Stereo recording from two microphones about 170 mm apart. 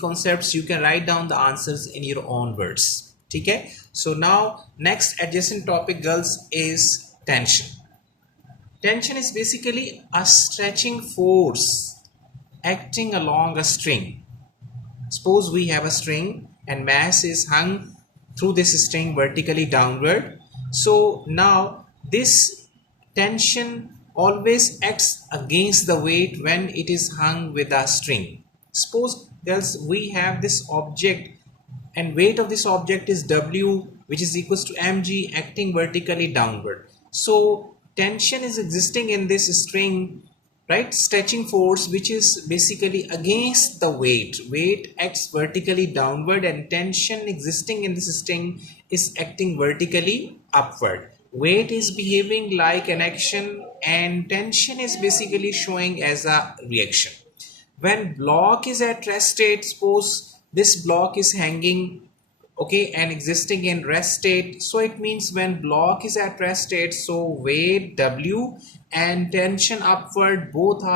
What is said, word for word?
concepts you can write down the answers in your own words. Okay, so now next adjacent topic girls is tension. Tension is basically a stretching force acting along a string. Suppose we have a string and mass is hung through this string vertically downward. So now this tension always acts against the weight when it is hung with a string. Suppose girls we have this object and weight of this object is W, which is equals to mg acting vertically downward. So tension is existing in this string, right? Stretching force which is basically against the weight. Weight acts vertically downward and tension existing in this string is acting vertically upward. Weight is behaving like an action and tension is basically showing as a reaction. When block is at rest state, suppose this block is hanging, okay, and existing in rest state, so it means when block is at rest state, so weight W and tension upward both are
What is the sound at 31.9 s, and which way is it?
Speech, 60° left (ahead or behind).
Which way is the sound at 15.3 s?
60° left (ahead or behind).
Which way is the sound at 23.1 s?
55° left (ahead or behind).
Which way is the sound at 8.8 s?
65° left (ahead or behind).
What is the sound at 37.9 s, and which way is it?
Speech, 60° left (ahead or behind).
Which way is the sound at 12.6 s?
60° left (ahead or behind).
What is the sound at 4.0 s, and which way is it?
A woman's voice, 55° left (ahead or behind).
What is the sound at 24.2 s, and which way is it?
Speech, 55° left (ahead or behind).